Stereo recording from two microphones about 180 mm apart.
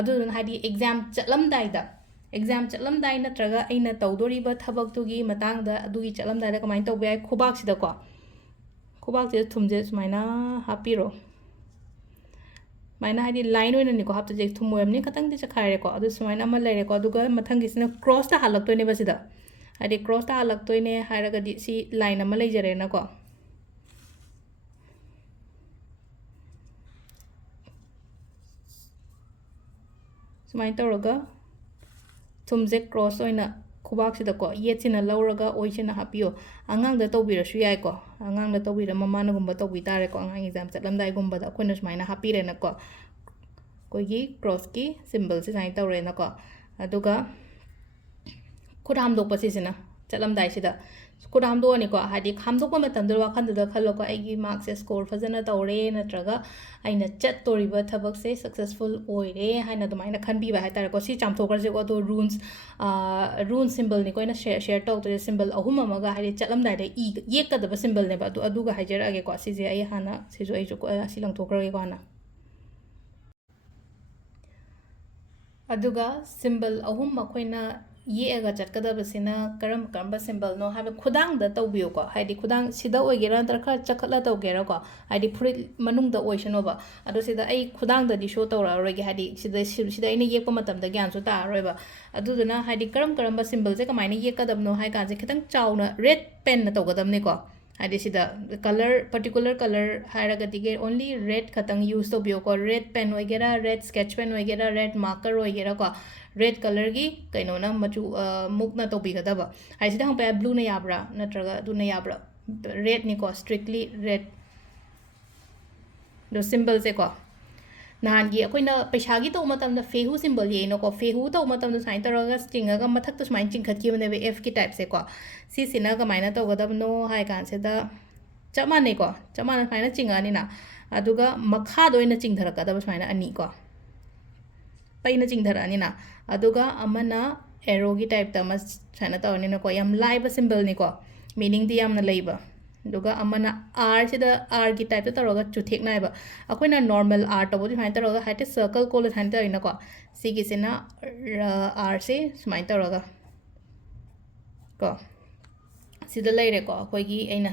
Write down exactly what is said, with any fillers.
ꯑꯗꯨꯗꯨꯅ ꯍꯥꯏꯗꯤ ꯑꯦꯛꯖꯥꯝ ꯆꯠꯂꯝꯗꯥꯏꯗ ꯑꯦꯛꯖꯥꯝ ꯆꯠꯂꯝꯗꯥꯏ ꯅꯠꯇ꯭ꯔꯒ ꯑꯩꯅ ꯇꯧꯗꯣꯔꯤꯕ ꯊꯕꯛꯇꯨꯒꯤ ꯃꯇꯥꯡꯗ ꯑꯗꯨꯒꯤ ꯆꯠꯂꯝꯗꯥꯏꯗ ꯀꯃꯥꯏꯅ ꯇꯧꯕ ꯌꯥꯏ ꯈꯨꯕꯥꯛꯁꯤꯗꯀꯣ ꯈꯨꯕꯥꯛꯁꯤꯗ ꯊꯨꯝꯁꯦ ꯁꯨꯃꯥꯏꯅ ꯍꯥꯞꯄꯤꯔꯣ ꯁꯨꯃꯥꯏꯅ ꯍꯥꯏꯗꯤ ꯂꯥꯏꯟ ꯑꯣꯏꯅꯅꯤꯀꯣ ꯍꯥꯞꯇꯣꯏꯁꯦ ꯊꯨꯝ ꯑꯣꯏꯔꯕꯅꯤ ꯈꯇꯪꯗꯤ ꯆꯈꯥꯏꯔꯦꯀꯣ ꯑꯗꯨ ꯁꯨꯃꯥꯏꯅ ꯑꯃ ꯂꯩꯔꯦꯀꯣ ꯑꯗꯨꯒ ꯃꯊꯪꯒꯤꯁꯤꯅ ꯀ꯭ꯔꯣꯁꯇ ꯍꯜꯂꯛꯇꯣꯏꯅꯦꯕ ꯁꯤꯗ ꯍꯥꯏꯗꯤ ꯀ꯭ꯔꯣꯁꯇ ꯍꯜꯂꯛꯇꯣꯏꯅꯦ ꯍꯥꯏꯔꯒꯗꯤ ꯁꯤ ꯂꯥꯏꯟ ꯑꯃ ꯂꯩꯖꯔꯦꯅꯀꯣ ꯁꯨꯃꯥꯏꯅ ꯇꯧꯔꯒ ꯊꯨꯝꯁꯦ ꯀ꯭ꯔꯣꯁ ꯑꯣꯏꯅ ꯈꯨꯕꯥꯛꯁꯤꯗꯀꯣ ꯌꯦꯠꯁꯤꯅ ꯂꯧꯔꯒ ꯑꯣꯏꯁꯤꯅ ꯍꯥꯞꯄꯤꯌꯣ ꯑꯉꯥꯡꯗ ꯇꯧꯕꯤꯔꯁꯨ ꯌꯥꯏꯀꯣ ꯑꯉꯥꯡꯗ ꯇꯧꯕꯤꯔ ꯃꯃꯥꯅꯒꯨꯝꯕ ꯇꯧꯕꯤ ꯇꯥꯔꯦꯀꯣ ꯑꯉꯥꯡ ꯑꯦꯛꯖꯥꯝ ꯆꯠꯂꯝꯗꯥꯏꯒꯨꯝꯕꯗ ꯑꯩꯈꯣꯏꯅ ꯁꯨꯃꯥꯏꯅ ꯍꯥꯞꯄꯤꯔꯦꯅꯀꯣ ꯑꯩꯈꯣꯏꯒꯤ ꯀ꯭ꯔꯣꯁꯀꯤ ꯁꯤꯝꯕꯜꯁꯦ ꯁꯨꯃꯥꯏꯅ ꯇꯧꯔꯦꯅꯀꯣ ꯑꯗꯨꯒ ꯈꯨꯠ ꯍꯥꯝꯗꯣꯛꯄꯁꯤꯁꯤꯅ ꯆꯠꯂꯝꯗꯥꯏꯁꯤꯗ ꯈꯨꯠ ꯍꯥꯝꯗꯣꯛꯑꯅꯤꯀꯣ ꯍꯥꯏꯗꯤ ꯍꯥꯝꯗꯣꯛꯄ ꯃꯇꯝꯗ ꯋꯥꯈꯜꯗꯨꯗ ꯈꯜꯂꯣꯀꯣ ꯑꯩꯒꯤ ꯃꯥर्क्ꯁꯦ ꯁ꯭ꯀꯣꯔ ꯐꯖꯅ ꯇꯧꯔꯦ ꯅꯠꯇ꯭ꯔꯒ ꯑꯩꯅ ꯆꯠꯇꯣꯔꯤꯕ ꯊꯕꯛꯁꯦ ꯁꯛꯁꯦꯁꯐꯨꯜ ꯑꯣꯏꯔꯦ ꯍꯥꯏꯅ ꯑꯗꯨꯃꯥꯏꯅ ꯈꯟꯕꯤꯕ ꯍꯥꯏꯇꯥꯔꯦꯀꯣ ꯁꯤ ꯆꯥꯝꯊꯣꯛꯈ꯭ꯔꯁꯦꯀꯣ ꯑꯗꯣ ꯔꯨꯟꯁ ꯔꯨꯟ ꯁꯤꯝꯕꯜꯅꯤꯀꯣ ꯑꯩꯅ ꯁꯦꯌꯔ ꯇꯧꯗꯣꯏꯁꯦ ꯁꯤꯝꯕꯜ ꯑꯍꯨꯝ ꯑꯃꯒ ꯍꯥꯏꯗꯤ ꯆꯠꯂꯝꯗꯥꯏꯗ ꯏ ꯌꯦꯛꯀꯗꯕ ꯁꯤꯝꯕꯜꯅꯦꯕ ꯑꯗꯨ ꯑꯗꯨꯒ ꯍꯥꯏꯖꯔꯛꯑꯒꯦꯀꯣ ꯁꯤꯁꯦ ꯑꯩ ꯍꯥꯟꯅ ꯁꯤꯁꯨ ꯑꯩꯁꯨ ꯁꯤ ꯂꯪꯊꯣꯛꯈ꯭ꯔꯒꯦꯀꯣ ꯍꯥꯟꯅ ꯑꯗꯨꯒ ꯁꯤꯝꯕꯜ ꯑꯍꯨꯝ ꯑꯩꯈꯣꯏꯅ ꯌꯦꯛꯑꯒ ꯆꯠꯀꯗꯕꯁꯤꯅ ꯀꯔꯝ ꯀꯔꯝꯕ ꯁꯤꯝꯕꯜꯅꯣ ꯍꯥꯏꯕ ꯈꯨꯗꯥꯡꯗ ꯇꯧꯕꯤꯌꯨꯀꯣ ꯍꯥꯏꯗꯤ ꯈꯨꯗꯥꯡ ꯁꯤꯗ ꯑꯣꯏꯒꯦꯔꯥ ꯅꯠꯇ꯭ꯔꯒ ꯈꯔ ꯆꯈꯠꯂ ꯇꯧꯒꯦꯔꯥꯀꯣ ꯍꯥꯏꯗꯤ ꯐꯨꯔꯤꯠ ꯃꯅꯨꯡꯗ ꯑꯣꯏꯁꯅꯣꯕ ꯑꯗꯣ ꯁꯤꯗ ꯑꯩ ꯈꯨꯗꯥꯡꯗꯗꯤ ꯁꯣ ꯇꯧꯔꯛꯑꯔꯣꯏꯒꯦ ꯍꯥꯏꯗꯤ ꯁꯤꯗ ꯁꯤꯗ ꯑꯩꯅ ꯌꯦꯛꯄ ꯃꯇꯝꯗ ꯒ꯭ꯌꯥꯟꯁꯨ ꯇꯥꯔꯔꯣꯏꯕ ꯑꯗꯨꯗꯨꯅ ꯍꯥꯏꯗꯤ ꯀꯔꯝ ꯀꯔꯝꯕ ꯁꯤꯝꯕꯜꯁꯦ ꯀꯃꯥꯏꯅ ꯌꯦꯛꯀꯗꯕꯅꯣ ꯍꯥꯏ ꯀꯥꯟꯁꯦ ꯈꯤꯇꯪ ꯆꯥꯎꯅ ꯔꯦꯗ ꯄꯦꯟꯅ ꯇꯧꯒꯗꯕꯅꯤꯀꯣ ꯍꯥꯏꯗꯤ ꯁꯤꯗ ꯀꯂꯔ ꯄꯔꯇꯤꯀꯨꯂꯔ ꯀꯂꯔ ꯍꯥꯏꯔꯒꯗꯤ ꯑꯣꯟꯂꯤ ꯔꯦꯗ ꯈꯛꯇꯪ ꯌꯨꯁ ꯇꯧꯕꯤꯌꯣꯀꯣ ꯔꯦꯗ ꯄꯦꯟ ꯑꯣꯏꯒꯦꯔꯥ ꯔꯦꯗ ꯁ꯭ꯀꯦꯠꯆ ꯄꯦꯟ ꯑꯣꯏꯒꯦꯔꯥ ꯔꯦꯗ ꯃꯥꯔꯀꯔ ꯑꯣꯏꯒꯦꯔꯥꯀꯣ ꯔꯦꯗ ꯀꯂꯔꯒꯤ ꯀꯩꯅꯣꯅ ꯃꯆꯨ ꯃꯨꯛꯅ ꯇꯧꯕꯤꯒꯗꯕ ꯍꯥꯏꯗꯤ ꯁꯤꯗ ꯍꯪꯕ ꯌꯥꯏ ꯕ꯭ꯂꯨꯅ ꯌꯥꯕ꯭ꯔꯥ ꯅꯠꯇ꯭ꯔꯒ ꯑꯗꯨꯅ ꯌꯥꯕ꯭ꯔꯥ ꯔꯦꯗꯅꯤꯀꯣ ꯁ꯭ꯇ꯭ꯔꯤꯛꯂꯤ ꯔꯦꯗ ꯑꯗꯣ ꯁꯤꯝꯕꯜꯁꯦꯀꯣ ꯅꯍꯥꯟꯒꯤ ꯑꯩꯈꯣꯏꯅ ꯄꯩꯁꯥꯒꯤ ꯇꯧꯕ ꯃꯇꯝꯗ ꯐꯦꯍꯨ ꯁꯤꯝꯕꯜ ꯌꯦꯛꯏꯅꯀꯣ ꯐꯦꯍꯨ ꯇꯧꯕ ꯃꯇꯝꯗ ꯁꯨꯃꯥꯏꯅ ꯇꯧꯔꯒ ꯆꯤꯡꯉꯒ ꯃꯊꯛꯇ ꯁꯨꯃꯥꯏꯅ ꯆꯤꯡꯈꯠꯈꯤꯕꯅꯦꯕ ꯑꯦꯐꯀꯤ ꯇꯥꯏꯞꯁꯦꯀꯣ ꯁꯤꯁꯤꯅ ꯀꯃꯥꯏꯅ ꯇꯧꯒꯗꯕꯅꯣ ꯍꯥꯏ ꯀꯥꯟꯁꯤꯗ ꯆꯞ ꯃꯥꯟꯅꯩꯀꯣ ꯆꯞ ꯃꯥꯟꯅ ꯁꯨꯃꯥꯏꯅ ꯆꯤꯡꯉꯛꯑꯅꯤꯅ ꯑꯗꯨꯒ ꯃꯈꯥꯗ ꯑꯣꯏꯅ ꯆꯤꯡꯊꯔꯛꯀꯗꯕ ꯁꯨꯃꯥꯏꯅ ꯑꯅꯤꯀꯣ ꯄꯩꯅ ꯆꯤꯡꯊꯔꯛꯑꯅꯤꯅ ꯑꯗꯨꯒ ꯑꯃꯅ ꯑꯦꯔꯣꯒꯤ ꯇꯥꯏꯞꯇ ꯑꯃ ꯁꯨꯃꯥꯏꯅ ꯇꯧꯔꯅꯤꯅꯀꯣ ꯌꯥꯝ ꯂꯥꯏꯕ ꯁꯤꯝꯕꯜꯅꯤꯀꯣ ꯃꯤꯅꯤꯡꯗꯤ ꯌꯥꯝꯅ ꯂꯩꯕ ꯑꯗꯨꯒ ꯑꯃꯅ ꯑꯥꯔꯁꯤꯗ ꯑꯥꯔꯒꯤ ꯇꯥꯏꯞꯇ ꯇꯧꯔꯒ ꯆꯨꯊꯦꯛꯅꯥꯏꯕ ꯑꯩꯈꯣꯏꯅ ꯅꯣꯔꯃꯦꯜ ꯑꯥꯔ ꯇꯧꯕꯗꯤ ꯁꯨꯃꯥꯏꯅ ꯇꯧꯔꯒ ꯍꯥꯏꯗꯤ ꯁꯔꯀꯜ ꯀꯣꯜꯂ ꯁꯨꯃꯥꯏꯅ ꯇꯧꯋꯤꯅꯀꯣ ꯁꯤꯒꯤꯁꯤꯅ ꯑꯥꯔꯁꯦ ꯁꯨꯃꯥꯏꯅ ꯇꯧꯔꯒ ꯀꯣ ꯁꯤꯗ ꯂꯩꯔꯦꯀꯣ ꯑꯩꯈꯣꯏꯒꯤ ꯑꯩꯅ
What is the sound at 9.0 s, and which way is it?
Speech, 40° right (ahead or behind).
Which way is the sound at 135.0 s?
55° right (ahead or behind).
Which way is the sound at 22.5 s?
45° right (ahead or behind).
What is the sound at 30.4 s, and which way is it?
Speech, 45° right (ahead or behind).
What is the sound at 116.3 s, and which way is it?
A woman's voice, 45° right (ahead or behind).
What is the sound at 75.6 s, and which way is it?
A woman's voice, 40° right (ahead or behind).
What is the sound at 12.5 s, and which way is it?
Speech, 45° right (ahead or behind).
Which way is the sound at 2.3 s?
55° right (ahead or behind).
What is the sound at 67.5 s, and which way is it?
A woman's voice, 40° right (ahead or behind).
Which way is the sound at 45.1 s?
45° right (ahead or behind).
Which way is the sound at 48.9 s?
45° right (ahead or behind).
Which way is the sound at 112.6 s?
45° right (ahead or behind).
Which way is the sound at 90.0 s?
40° right (ahead or behind).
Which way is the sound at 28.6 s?
45° right (ahead or behind).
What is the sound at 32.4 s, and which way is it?
A woman's voice, 40° right (ahead or behind).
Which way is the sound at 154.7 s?
45° right (ahead or behind).